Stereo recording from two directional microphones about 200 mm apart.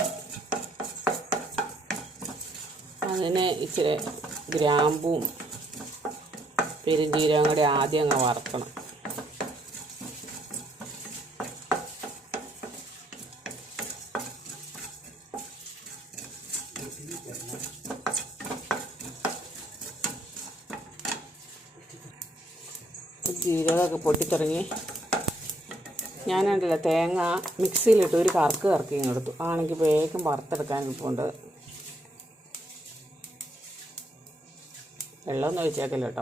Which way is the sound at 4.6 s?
25° right (ahead or behind).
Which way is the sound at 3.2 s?
25° right (ahead or behind).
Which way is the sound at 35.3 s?
10° right (ahead or behind).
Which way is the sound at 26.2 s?
Centre (ahead or behind).